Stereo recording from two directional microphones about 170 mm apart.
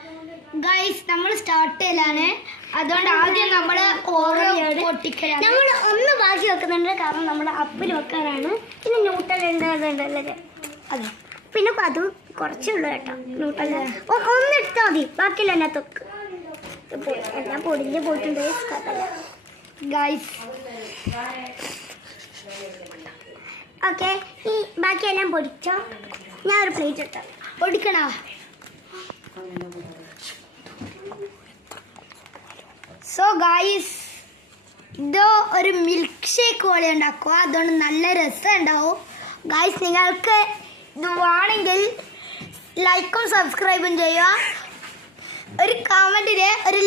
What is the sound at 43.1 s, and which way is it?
A woman's voice, 15° left (ahead or behind).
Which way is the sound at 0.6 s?
70° left (ahead or behind).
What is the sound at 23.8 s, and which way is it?
Speech, 15° right (ahead or behind).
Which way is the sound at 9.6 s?
10° right (ahead or behind).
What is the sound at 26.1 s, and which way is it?
A child's voice, 15° right (ahead or behind).